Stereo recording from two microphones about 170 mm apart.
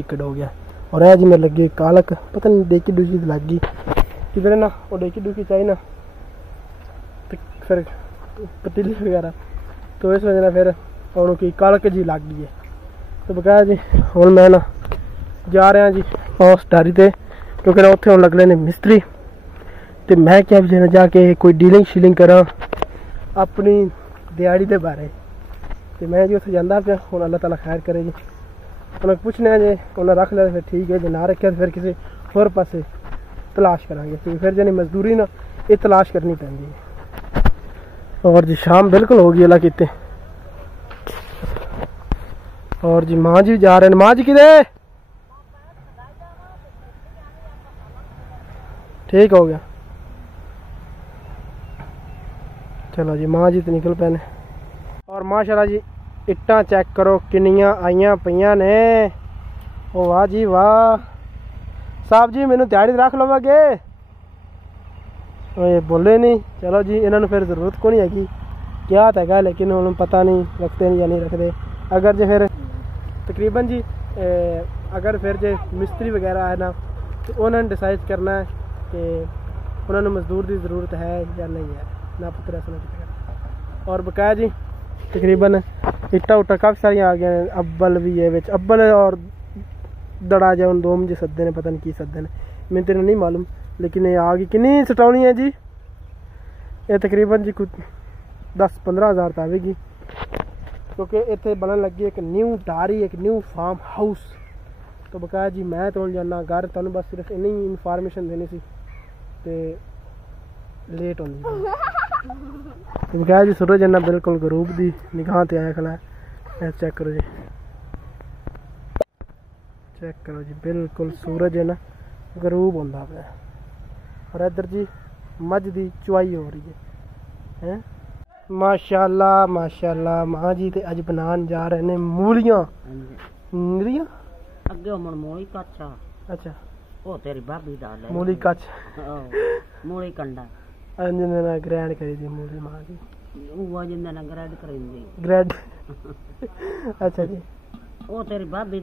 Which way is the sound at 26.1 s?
15° right (ahead or behind).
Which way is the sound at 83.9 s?
10° right (ahead or behind).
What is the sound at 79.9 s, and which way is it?
Speech, 5° right (ahead or behind).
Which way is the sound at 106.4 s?
10° right (ahead or behind).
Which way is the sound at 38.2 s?
25° left (ahead or behind).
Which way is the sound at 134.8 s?
10° right (ahead or behind).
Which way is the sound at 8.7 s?
Centre (ahead or behind).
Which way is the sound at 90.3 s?
15° right (ahead or behind).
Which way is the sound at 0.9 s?
25° right (ahead or behind).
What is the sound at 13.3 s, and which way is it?
Speech, 5° right (ahead or behind).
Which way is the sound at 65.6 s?
15° right (ahead or behind).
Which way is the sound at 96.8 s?
5° right (ahead or behind).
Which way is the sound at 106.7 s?
25° right (ahead or behind).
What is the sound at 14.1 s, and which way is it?
Speech, 15° left (ahead or behind).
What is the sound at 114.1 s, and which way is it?
Speech, 15° right (ahead or behind).